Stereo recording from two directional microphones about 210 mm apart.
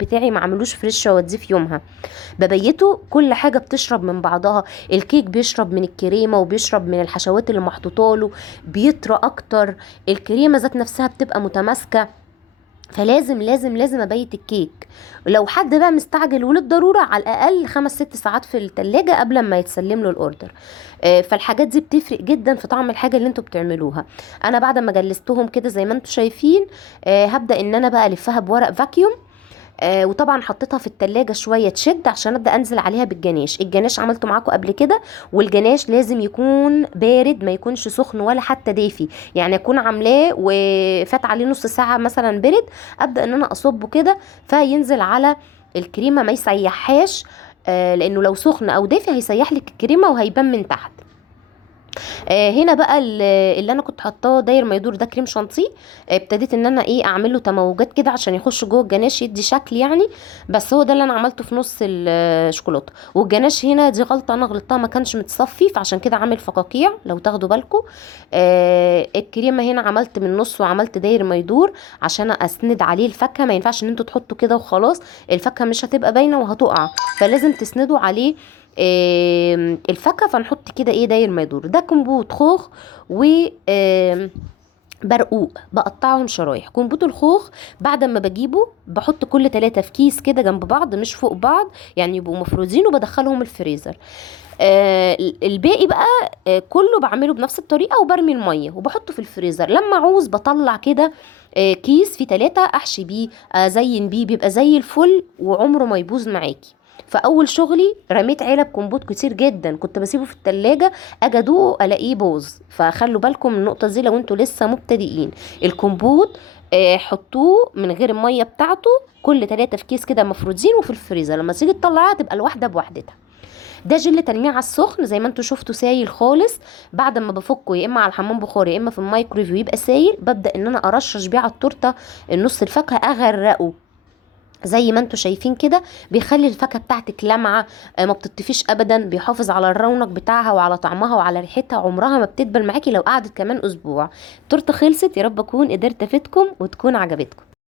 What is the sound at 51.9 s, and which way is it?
A woman's voice, 15° left (ahead or behind).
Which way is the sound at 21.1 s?
25° left (ahead or behind).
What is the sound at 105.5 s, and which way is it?
A woman's voice, 20° left (ahead or behind).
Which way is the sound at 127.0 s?
20° left (ahead or behind).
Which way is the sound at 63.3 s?
20° left (ahead or behind).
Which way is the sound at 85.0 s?
25° left (ahead or behind).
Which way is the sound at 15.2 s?
15° left (ahead or behind).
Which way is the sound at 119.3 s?
20° left (ahead or behind).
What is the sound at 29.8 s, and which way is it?
A woman's voice, 15° left (ahead or behind).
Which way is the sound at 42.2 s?
20° left (ahead or behind).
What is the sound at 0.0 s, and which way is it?
A woman's voice, 20° left (ahead or behind).